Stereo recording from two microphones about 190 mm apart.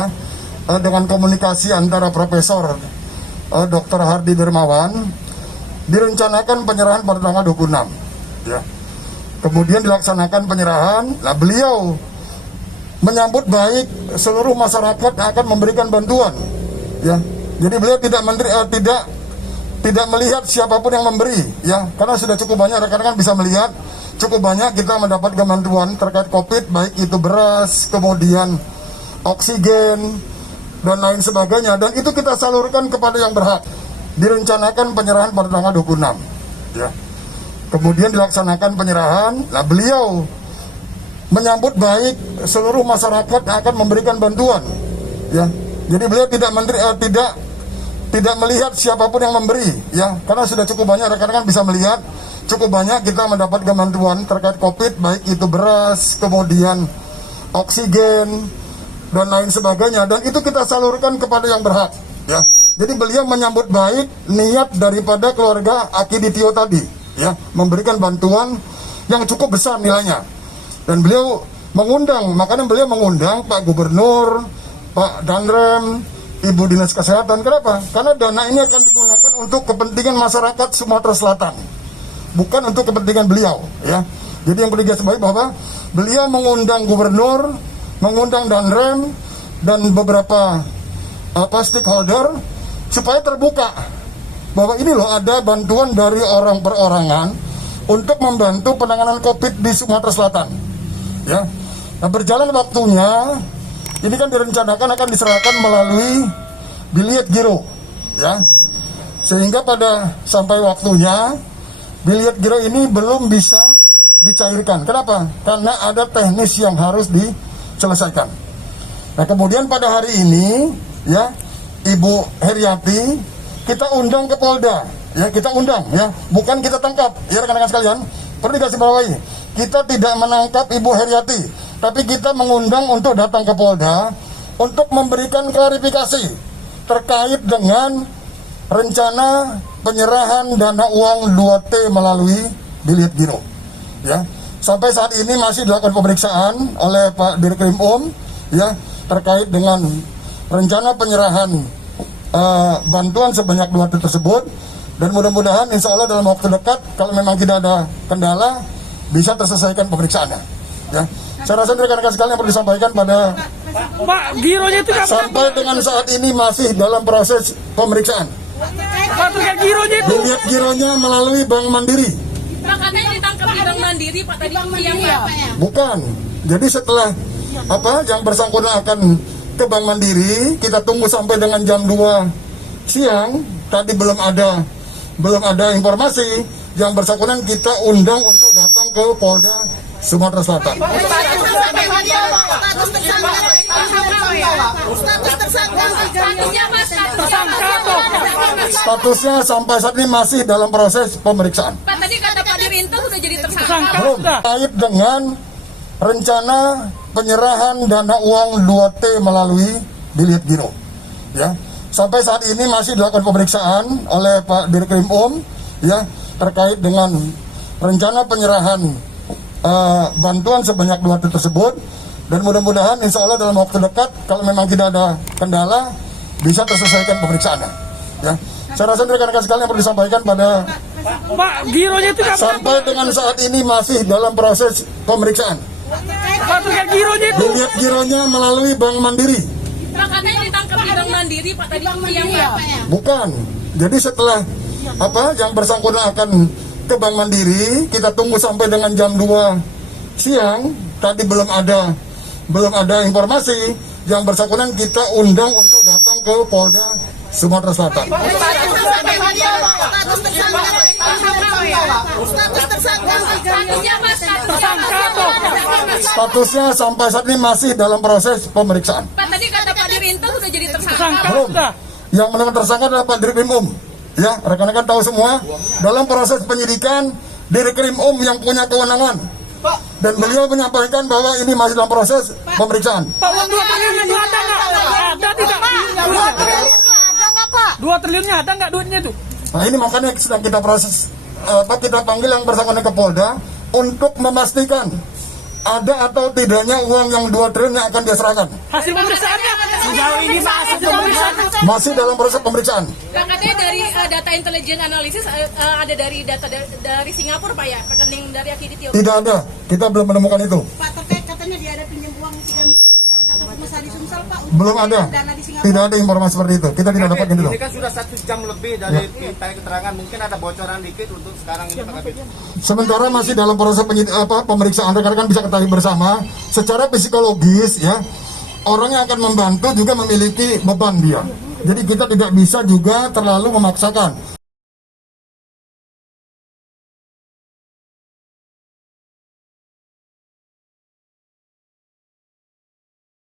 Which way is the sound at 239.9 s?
55° left (ahead or behind).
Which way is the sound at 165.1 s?
30° left (ahead or behind).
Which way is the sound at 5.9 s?
25° left (ahead or behind).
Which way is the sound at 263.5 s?
60° left (ahead or behind).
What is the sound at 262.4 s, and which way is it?
Speech, 65° right (ahead or behind).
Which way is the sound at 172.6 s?
55° left (ahead or behind).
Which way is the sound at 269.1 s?
55° left (ahead or behind).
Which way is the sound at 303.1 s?
50° left (ahead or behind).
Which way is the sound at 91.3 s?
25° left (ahead or behind).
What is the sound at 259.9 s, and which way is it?
Speech, 60° right (ahead or behind).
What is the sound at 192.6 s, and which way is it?
Speech, 60° right (ahead or behind).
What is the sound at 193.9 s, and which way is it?
Speech, 55° left (ahead or behind).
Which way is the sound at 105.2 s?
Centre (ahead or behind).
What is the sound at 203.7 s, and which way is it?
Speech, 10° right (ahead or behind).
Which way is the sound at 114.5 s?
25° left (ahead or behind).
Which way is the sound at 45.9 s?
25° left (ahead or behind).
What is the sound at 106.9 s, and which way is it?
A man's voice, 25° left (ahead or behind).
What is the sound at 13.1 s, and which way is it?
Speech, 25° left (ahead or behind).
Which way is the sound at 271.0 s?
10° right (ahead or behind).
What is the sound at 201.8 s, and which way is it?
A woman's voice, 55° left (ahead or behind).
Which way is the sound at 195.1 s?
65° right (ahead or behind).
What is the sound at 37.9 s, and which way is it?
A man's voice, 25° left (ahead or behind).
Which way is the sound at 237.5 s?
30° left (ahead or behind).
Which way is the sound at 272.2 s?
25° left (ahead or behind).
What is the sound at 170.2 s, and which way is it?
Speech, 30° left (ahead or behind).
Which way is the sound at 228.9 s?
25° left (ahead or behind).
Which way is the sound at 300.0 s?
15° right (ahead or behind).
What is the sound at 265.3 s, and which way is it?
Speech, 20° left (ahead or behind).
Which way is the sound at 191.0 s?
60° left (ahead or behind).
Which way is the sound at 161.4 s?
25° left (ahead or behind).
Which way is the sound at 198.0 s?
20° left (ahead or behind).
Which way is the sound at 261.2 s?
55° left (ahead or behind).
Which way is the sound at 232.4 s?
30° left (ahead or behind).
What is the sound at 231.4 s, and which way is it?
Speech, 10° right (ahead or behind).